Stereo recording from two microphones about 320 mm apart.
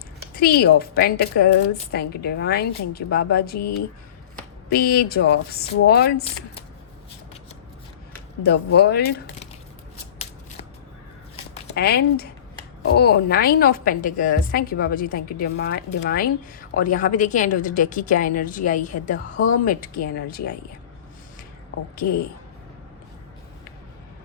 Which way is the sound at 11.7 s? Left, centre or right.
Left.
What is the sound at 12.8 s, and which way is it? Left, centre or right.
A woman's voice, left.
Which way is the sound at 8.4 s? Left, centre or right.
Left.